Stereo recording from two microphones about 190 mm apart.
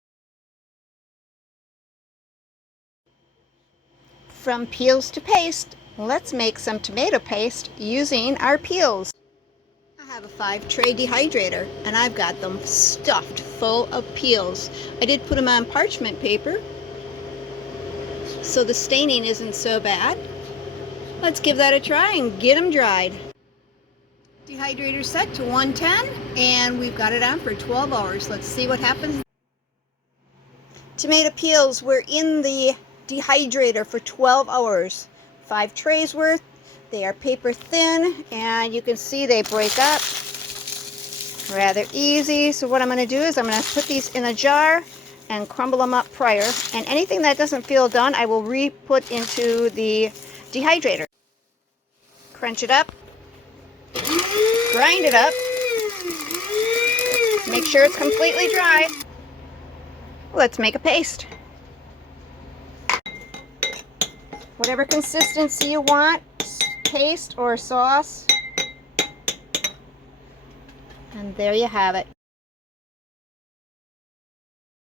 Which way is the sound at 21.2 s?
25° left (ahead or behind).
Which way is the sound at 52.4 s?
5° left (ahead or behind).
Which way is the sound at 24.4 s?
25° left (ahead or behind).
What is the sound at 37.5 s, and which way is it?
Speech, 15° left (ahead or behind).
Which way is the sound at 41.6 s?
Centre (ahead or behind).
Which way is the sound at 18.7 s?
35° left (ahead or behind).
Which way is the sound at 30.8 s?
15° left (ahead or behind).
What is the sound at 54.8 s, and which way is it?
Speech, centre (ahead or behind).